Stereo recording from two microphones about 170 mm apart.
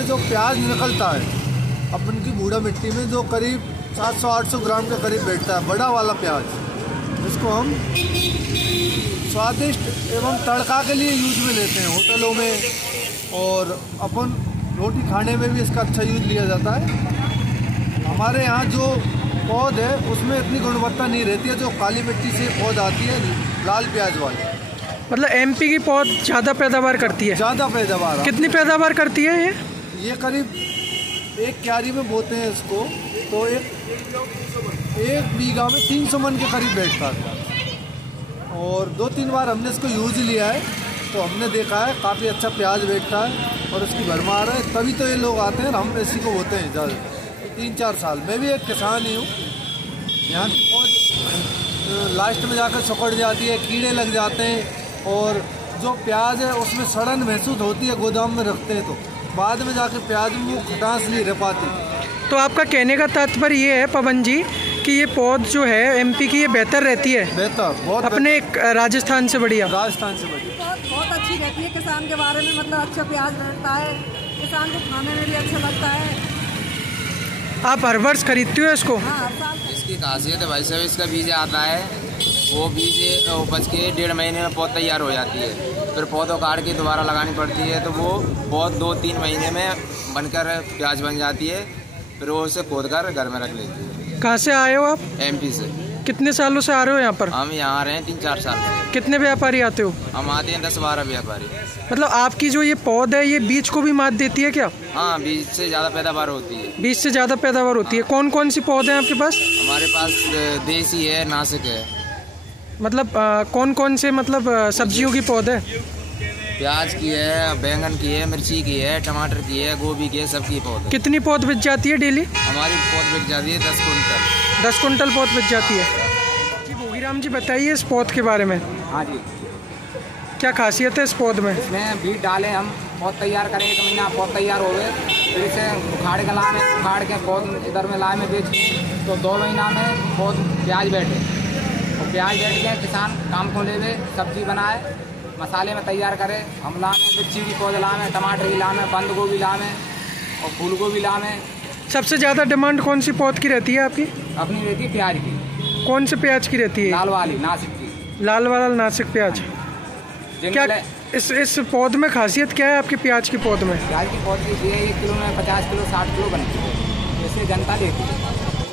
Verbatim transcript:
जो प्याज निकलता है अपन की बूढ़ा मिट्टी में, जो करीब सात सौ आठ सौ ग्राम के करीब बैठता है, बड़ा वाला प्याज, जिसको हम स्वादिष्ट एवं तड़का के लिए यूज में लेते हैं होटलों में, और अपन रोटी खाने में भी इसका अच्छा यूज लिया जाता है। हमारे यहाँ जो पौध है उसमें इतनी गुणवत्ता नहीं रहती है जो काली मिट्टी से पौध आती है लाल प्याज वाली। मतलब एमपी की पौध ज़्यादा पैदावार करती है? ज़्यादा पैदावार। कितनी पैदावार करती है ये? ये करीब एक क्यारी में बोते हैं इसको, तो एक एक बीघा में तीन सौ मन के करीब बैठता है, और दो तीन बार हमने इसको यूज लिया है तो हमने देखा है काफ़ी अच्छा प्याज बैठता है और उसकी भरमार है, तभी तो ये लोग आते हैं, हम इसी को बोते हैं ज़्यादा तीन चार साल। मैं भी एक किसान ही हूँ। यहाँ की पौध लास्ट में जाकर सुकड़ जाती है, कीड़े लग जाते हैं, और जो प्याज है उसमें सड़न महसूस होती है, गोदाम में रखते हैं तो बाद में जाकर प्याज में वो खटास नहीं रह पाती। तो आपका कहने का तात्पर्य ये है पवन जी कि ये पौध जो है एमपी की ये बेहतर रहती है? बेहतर, बहुत अपने राजस्थान से बढ़िया। राजस्थान से बढ़िया बहुत, बहुत अच्छी रहती है किसान के बारे में, मतलब अच्छा प्याज रहता है, किसान को खाने में भी अच्छा लगता है। आप हर वर्ष खरीदते हो इसको? हाँ, इसकी खासियत है भाई साहब, इसका बीज आता है, वो बीज उपज के डेढ़ महीने में पौध तैयार हो जाती है, फिर पौधों काट के दोबारा लगानी पड़ती है, तो वो पौध दो तीन महीने में बनकर प्याज बन जाती है, फिर वो उसे खोद कर घर में रख लेती है। कहाँ से आए हो आप? एमपी से। कितने सालों से आ रहे हो यहाँ पर? हम यहाँ आ रहे हैं तीन चार साल से। कितने व्यापारी आते हो? हम आते हैं दस बारह व्यापारी। मतलब आपकी जो ये पौध है ये बीज को भी मात देती है क्या? हाँ, बीज से ज़्यादा पैदावार होती है। बीज से ज़्यादा पैदावार होती है। कौन कौन सी पौधे हैं आपके पास? हमारे पास देसी है, नासिक है। मतलब आ, कौन कौन से मतलब सब्जियों की पौधे? प्याज की है, बैंगन की है, मिर्ची की है, टमाटर की है, गोभी की है, सबकी पौध। कितनी पौध बिक जाती है डेली? हमारी पौध बिक जाती है दस कुंटल। दस कुंटल पौध बिक जाती है जी। भोगीराम जी बताइए इस पौध के बारे में। हाँ जी, क्या खासियत है इस पौध में? इसमें बीज डाले हम, पौध तैयार करें, एक महीना पौध तैयार हो गए, फिर इसे उखाड़ के लाए, उखाड़ के पौध इधर में लाए में बेच, तो दो महीना में पौध प्याज बैठे, और प्याज बैठ के किसान काम को ले गए, सब्जी बनाए, मसाले में तैयार करे। हम लामें मिर्ची की पौधे लामें, टमाटर की लामें, बंद गोभी लामें और फूल गोभी लामें। सबसे ज़्यादा डिमांड कौन सी पौध की रहती है आपकी? अपनी रहती है प्याज की। कौन से प्याज की रहती है? लाल वाली नासिक की। लाल वाला नासिक प्याज। क्या इस इस पौध में खासियत क्या है आपके प्याज की पौध में? प्याज की पौध की एक किलो में पचास किलो साठ किलो बनती है, जैसे जनता लेती है।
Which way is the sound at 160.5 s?
10° left (ahead or behind).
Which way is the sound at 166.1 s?
Centre (ahead or behind).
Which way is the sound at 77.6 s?
Centre (ahead or behind).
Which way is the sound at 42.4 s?
5° left (ahead or behind).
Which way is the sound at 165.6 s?
10° left (ahead or behind).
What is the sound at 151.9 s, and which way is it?
Speech, 5° left (ahead or behind).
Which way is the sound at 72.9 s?
30° left (ahead or behind).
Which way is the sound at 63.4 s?
Centre (ahead or behind).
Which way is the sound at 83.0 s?
5° left (ahead or behind).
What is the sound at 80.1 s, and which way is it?
Speech, 5° left (ahead or behind).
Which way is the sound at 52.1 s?
5° left (ahead or behind).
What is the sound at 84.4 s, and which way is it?
Speech, 5° left (ahead or behind).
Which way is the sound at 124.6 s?
5° left (ahead or behind).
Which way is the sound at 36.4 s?
40° left (ahead or behind).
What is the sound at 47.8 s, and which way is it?
Speech, 5° left (ahead or behind).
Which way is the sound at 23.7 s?
5° left (ahead or behind).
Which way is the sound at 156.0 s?
5° left (ahead or behind).